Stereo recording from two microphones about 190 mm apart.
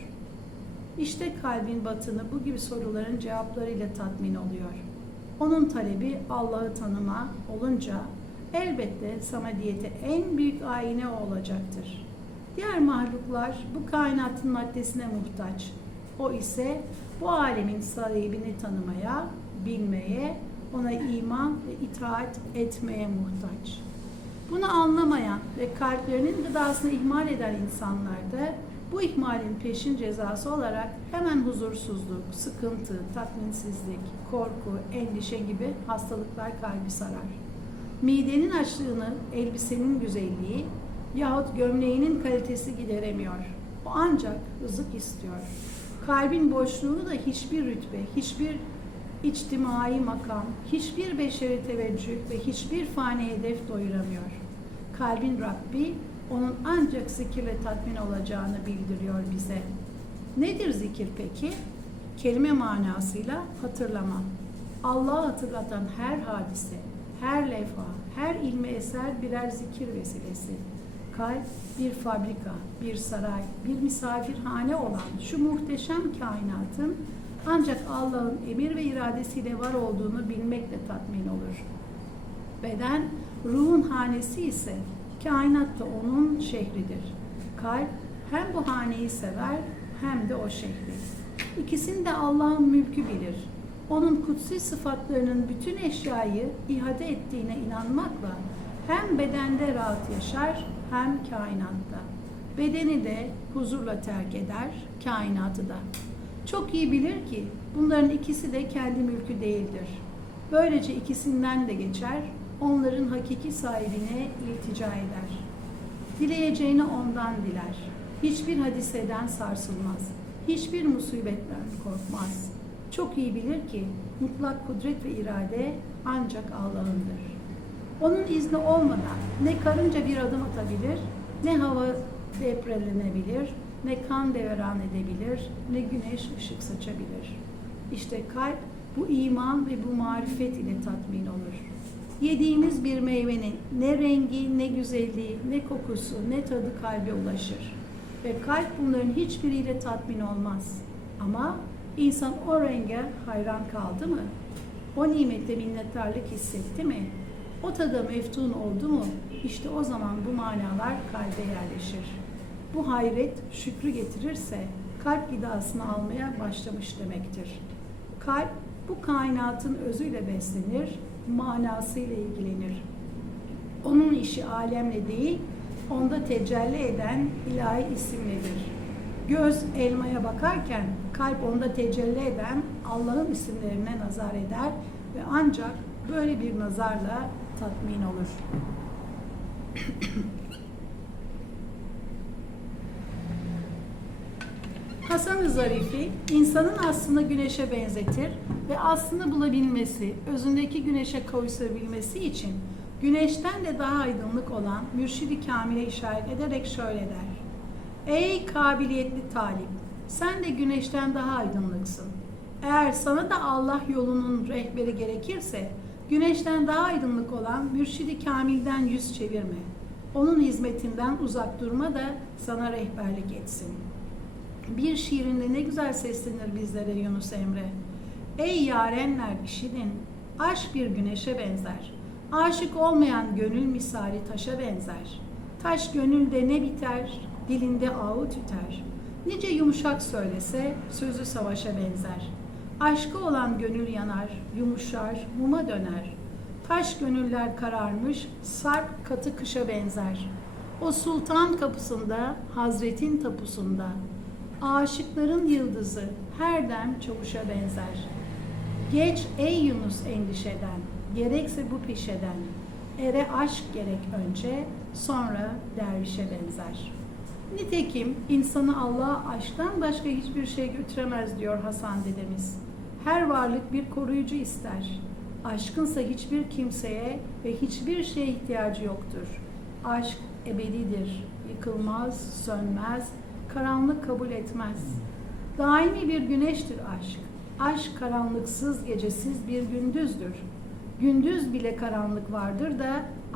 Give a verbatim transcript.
İşte kalbin batını bu gibi soruların cevaplarıyla tatmin oluyor. Onun talebi Allah'ı tanıma olunca elbette Samediyete en büyük ayine o olacaktır. Diğer mahluklar bu kainatın maddesine muhtaç. O ise bu alemin sahibini tanımaya, bilmeye, ona iman ve itaat etmeye muhtaç. Bunu anlamayan ve kalplerinin gıdasını ihmal eden insanlar da bu ihmalin peşin cezası olarak hemen huzursuzluk, sıkıntı, tatminsizlik, korku, endişe gibi hastalıklar kalbi sarar. Midenin açlığını elbisenin güzelliği yahut gömleğinin kalitesi gideremiyor. O ancak rızık istiyor. Kalbin boşluğunu da hiçbir rütbe, hiçbir içtimai makam, hiçbir beşeri teveccüh ve hiçbir fani hedef doyuramıyor. Kalbin Rabbi onun ancak zikirle tatmin olacağını bildiriyor bize. Nedir zikir peki? Kelime manasıyla hatırlama. Allah'ı hatırlatan her hadise, her levha, her ilmi eser birer zikir vesilesi. Kalp bir fabrika, bir saray, bir misafirhane olan şu muhteşem kainatın ancak Allah'ın emir ve iradesiyle var olduğunu bilmekle tatmin olur. Beden, ruhun hanesi ise kainat da onun şehridir. Kalp hem bu haneyi sever hem de o şehri. İkisini de Allah'ın mülkü bilir. Onun kutsi sıfatlarının bütün eşyayı ihade ettiğine inanmakla hem bedende rahat yaşar hem kainatta. Bedeni de huzurla terk eder, kainatı da. Çok iyi bilir ki bunların ikisi de kendi mülkü değildir. Böylece ikisinden de geçer, onların hakiki sahibine iltica eder. Dileyeceğini ondan diler. Hiçbir hadiseden sarsılmaz. Hiçbir musibetten korkmaz. Çok iyi bilir ki mutlak kudret ve irade ancak Allah'ındır. Onun izni olmadan ne karınca bir adım atabilir, ne hava deprelenebilir, ne kan deveran edebilir, ne güneş ışık saçabilir. İşte kalp bu iman ve bu marifet ile tatmin olur. Yediğimiz bir meyvenin ne rengi, ne güzelliği, ne kokusu, ne tadı kalbe ulaşır. Ve kalp bunların hiçbiriyle tatmin olmaz. Ama insan o renge hayran kaldı mı? O nimette minnettarlık hissetti mi? O tada meftun oldu mu? İşte o zaman bu manalar kalbe yerleşir. Bu hayret şükrü getirirse kalp gıdasını almaya başlamış demektir. Kalp bu kainatın özüyle beslenir, manasıyla ilgilenir. Onun işi alemle değil, onda tecelli eden ilahi isimledir. Göz elmaya bakarken kalp onda tecelli eden Allah'ın isimlerine nazar eder ve ancak böyle bir nazarla tatmin olur. Hasan-ı Zarifi, insanın aslında güneşe benzetir ve aslını bulabilmesi, özündeki güneşe kavuşabilmesi için güneşten de daha aydınlık olan Mürşid-i Kamil'e işaret ederek şöyle der. Ey kabiliyetli talip, sen de güneşten daha aydınlıksın. Eğer sana da Allah yolunun rehberi gerekirse, güneşten daha aydınlık olan Mürşid-i Kamil'den yüz çevirme. Onun hizmetinden uzak durma da sana rehberlik etsin. Bir şiirinde ne güzel seslenir bizlere Yunus Emre. Ey yarenler işidin, aşk bir güneşe benzer. Aşık olmayan gönül misali taşa benzer. Taş gönülde ne biter, dilinde ağı tüter. Nice yumuşak söylese, sözü savaşa benzer. Aşkı olan gönül yanar, yumuşar, muma döner. Taş gönüller kararmış, sarp katı kışa benzer. O sultan kapısında, Hazretin tapusunda. Aşıkların yıldızı her dem çavuşa benzer. Geç ey Yunus endişeden, gerekse bu peşeden. Ere aşk gerek önce, sonra dervişe benzer. Nitekim insanı Allah'a aşktan başka hiçbir şey götüremez diyor Hasan dedemiz. Her varlık bir koruyucu ister. Aşkınsa hiçbir kimseye ve hiçbir şeye ihtiyacı yoktur. Aşk ebedidir, yıkılmaz, sönmez, karanlık kabul etmez. Daimi bir güneştir aşk. Aşk karanlıksız, gecesiz bir gündüzdür. Gündüz bile karanlık vardır da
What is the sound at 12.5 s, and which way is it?
A woman's voice, 5° left (ahead or behind).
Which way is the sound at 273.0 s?
5° left (ahead or behind).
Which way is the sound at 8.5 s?
5° left (ahead or behind).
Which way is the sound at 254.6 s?
5° left (ahead or behind).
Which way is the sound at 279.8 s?
5° left (ahead or behind).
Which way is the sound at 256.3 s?
5° left (ahead or behind).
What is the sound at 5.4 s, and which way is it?
A woman's voice, 5° left (ahead or behind).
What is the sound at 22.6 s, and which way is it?
A woman's voice, centre (ahead or behind).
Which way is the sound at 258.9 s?
5° left (ahead or behind).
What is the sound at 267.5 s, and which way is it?
A woman's voice, 5° left (ahead or behind).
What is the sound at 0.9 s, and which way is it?
A woman's voice, 5° left (ahead or behind).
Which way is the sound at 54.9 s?
5° left (ahead or behind).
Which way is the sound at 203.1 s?
Centre (ahead or behind).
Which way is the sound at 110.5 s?
5° left (ahead or behind).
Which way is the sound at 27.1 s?
5° left (ahead or behind).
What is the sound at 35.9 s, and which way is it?
A woman's voice, 5° left (ahead or behind).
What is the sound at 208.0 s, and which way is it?
A woman's voice, 5° left (ahead or behind).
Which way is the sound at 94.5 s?
5° left (ahead or behind).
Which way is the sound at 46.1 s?
5° left (ahead or behind).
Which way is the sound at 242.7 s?
5° left (ahead or behind).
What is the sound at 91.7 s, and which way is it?
A woman's voice, 5° left (ahead or behind).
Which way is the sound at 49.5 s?
5° left (ahead or behind).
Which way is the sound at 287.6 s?
5° left (ahead or behind).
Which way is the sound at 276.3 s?
5° left (ahead or behind).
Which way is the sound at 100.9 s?
5° left (ahead or behind).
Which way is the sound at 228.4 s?
Centre (ahead or behind).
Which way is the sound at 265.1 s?
5° left (ahead or behind).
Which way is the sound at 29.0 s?
5° left (ahead or behind).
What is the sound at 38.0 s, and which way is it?
A woman's voice, 5° left (ahead or behind).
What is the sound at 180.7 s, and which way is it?
A woman's voice, 5° left (ahead or behind).